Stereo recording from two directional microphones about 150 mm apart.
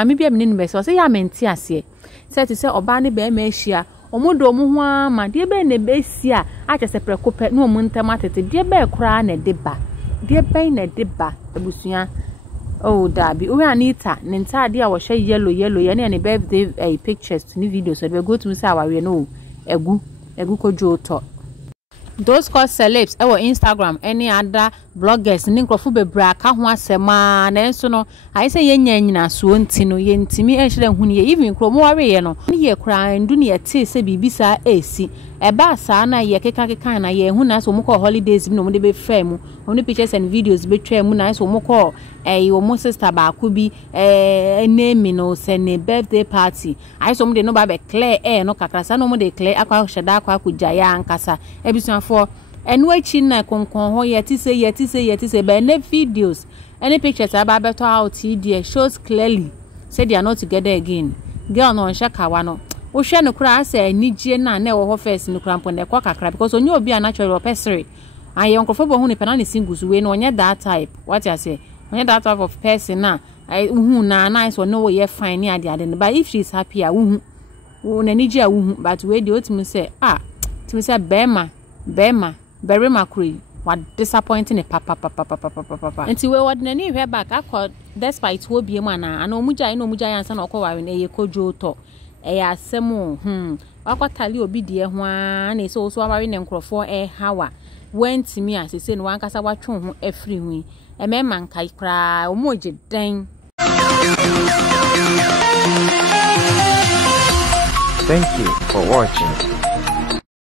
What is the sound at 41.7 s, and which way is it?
A woman's voice, 50° left (ahead or behind).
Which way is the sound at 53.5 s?
30° left (ahead or behind).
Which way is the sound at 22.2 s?
60° left (ahead or behind).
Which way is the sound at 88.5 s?
40° left (ahead or behind).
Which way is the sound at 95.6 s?
35° left (ahead or behind).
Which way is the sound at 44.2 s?
50° left (ahead or behind).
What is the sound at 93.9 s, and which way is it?
A woman's voice, 40° left (ahead or behind).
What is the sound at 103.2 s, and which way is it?
Music, centre (ahead or behind).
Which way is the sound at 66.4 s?
35° left (ahead or behind).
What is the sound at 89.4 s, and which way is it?
A woman's voice, 35° left (ahead or behind).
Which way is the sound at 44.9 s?
35° left (ahead or behind).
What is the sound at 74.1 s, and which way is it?
Speech, 45° left (ahead or behind).